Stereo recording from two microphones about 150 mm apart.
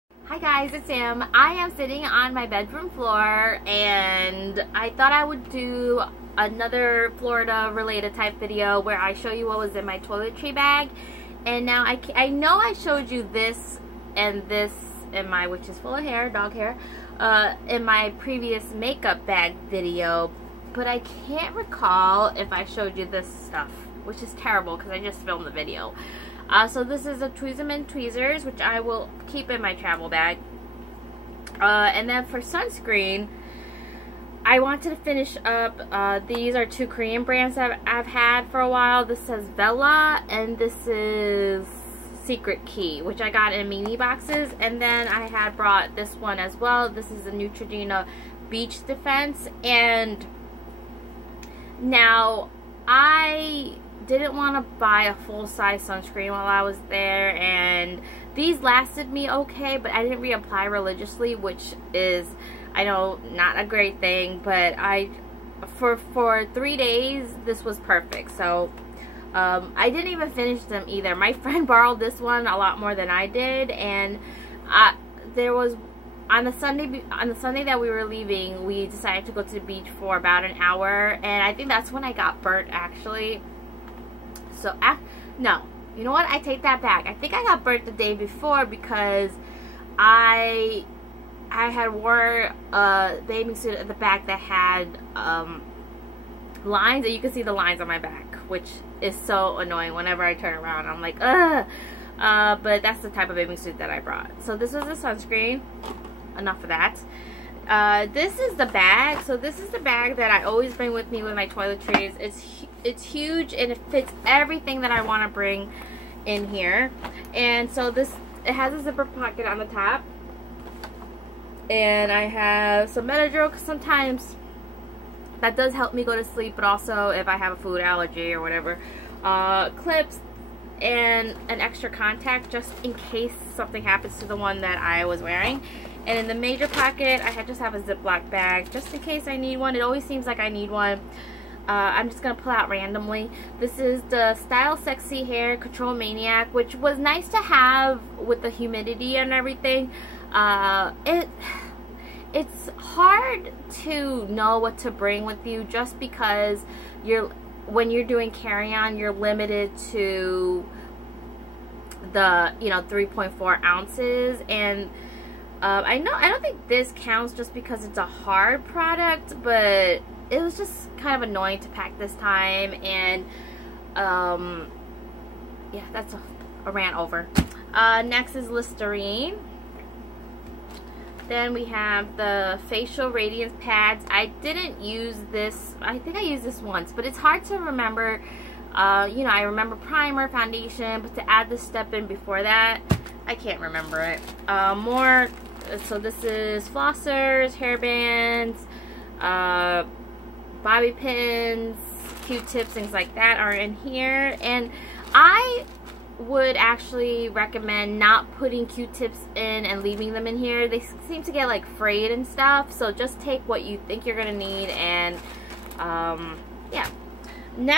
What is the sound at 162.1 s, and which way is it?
A woman's voice, 10° right (ahead or behind).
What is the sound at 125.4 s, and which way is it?
A woman's voice, 10° right (ahead or behind).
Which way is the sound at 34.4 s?
10° right (ahead or behind).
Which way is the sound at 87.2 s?
20° right (ahead or behind).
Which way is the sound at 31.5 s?
10° right (ahead or behind).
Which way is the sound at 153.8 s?
10° right (ahead or behind).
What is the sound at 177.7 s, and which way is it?
Speech, 5° right (ahead or behind).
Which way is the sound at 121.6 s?
20° right (ahead or behind).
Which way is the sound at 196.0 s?
10° right (ahead or behind).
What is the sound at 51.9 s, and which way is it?
A child's voice, 10° right (ahead or behind).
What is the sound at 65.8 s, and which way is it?
A woman's voice, 10° right (ahead or behind).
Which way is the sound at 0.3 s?
15° right (ahead or behind).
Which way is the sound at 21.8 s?
20° right (ahead or behind).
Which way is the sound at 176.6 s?
15° right (ahead or behind).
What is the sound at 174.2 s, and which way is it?
Speech, 20° right (ahead or behind).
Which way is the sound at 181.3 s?
10° right (ahead or behind).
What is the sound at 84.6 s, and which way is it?
A woman's voice, 10° right (ahead or behind).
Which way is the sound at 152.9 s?
10° right (ahead or behind).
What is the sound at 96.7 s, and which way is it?
A woman's voice, 10° right (ahead or behind).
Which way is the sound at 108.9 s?
10° right (ahead or behind).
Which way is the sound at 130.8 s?
15° right (ahead or behind).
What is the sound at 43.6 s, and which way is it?
A child's voice, 10° right (ahead or behind).